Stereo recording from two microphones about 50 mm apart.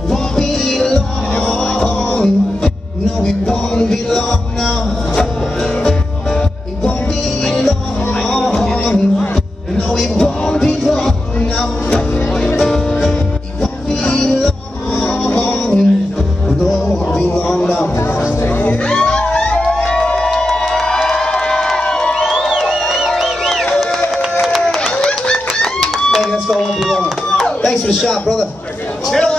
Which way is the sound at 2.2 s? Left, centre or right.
Centre.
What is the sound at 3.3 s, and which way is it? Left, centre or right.
Music, centre.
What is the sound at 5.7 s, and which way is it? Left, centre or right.
Music, centre.